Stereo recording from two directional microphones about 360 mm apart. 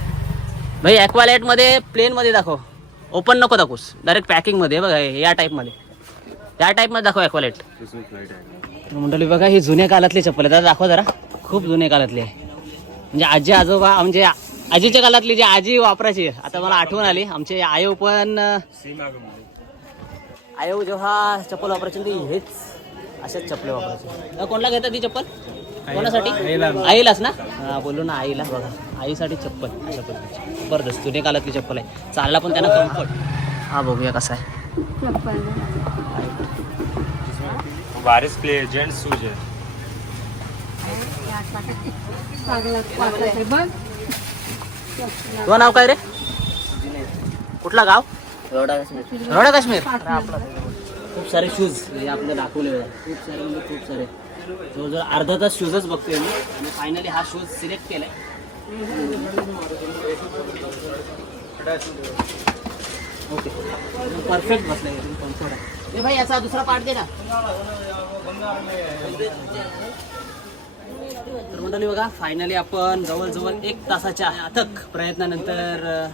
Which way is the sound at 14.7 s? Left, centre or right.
Centre.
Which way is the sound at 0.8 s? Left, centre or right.
Centre.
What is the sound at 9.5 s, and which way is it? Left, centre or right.
Speech, centre.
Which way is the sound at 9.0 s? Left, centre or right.
Centre.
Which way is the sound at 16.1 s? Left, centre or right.
Centre.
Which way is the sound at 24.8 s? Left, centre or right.
Centre.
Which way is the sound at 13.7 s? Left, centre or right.
Right.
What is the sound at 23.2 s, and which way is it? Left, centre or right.
A man's voice, centre.